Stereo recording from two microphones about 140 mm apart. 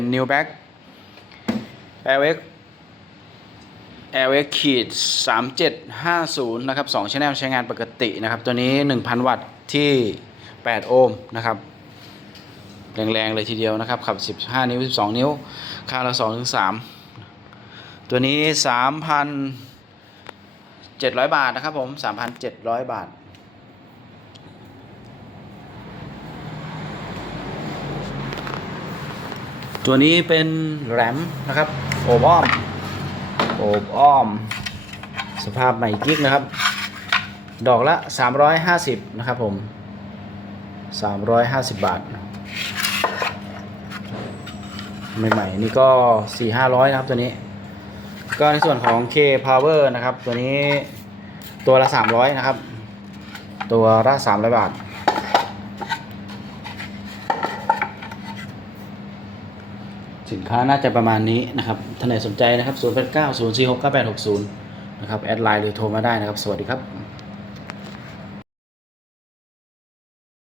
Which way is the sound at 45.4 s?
20° right (ahead or behind).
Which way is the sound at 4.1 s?
20° right (ahead or behind).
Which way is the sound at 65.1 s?
20° right (ahead or behind).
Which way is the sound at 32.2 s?
15° right (ahead or behind).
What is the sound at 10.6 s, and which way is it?
Speech, 5° right (ahead or behind).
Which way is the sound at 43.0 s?
20° left (ahead or behind).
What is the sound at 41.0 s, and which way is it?
Speech, 20° right (ahead or behind).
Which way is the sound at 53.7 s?
20° right (ahead or behind).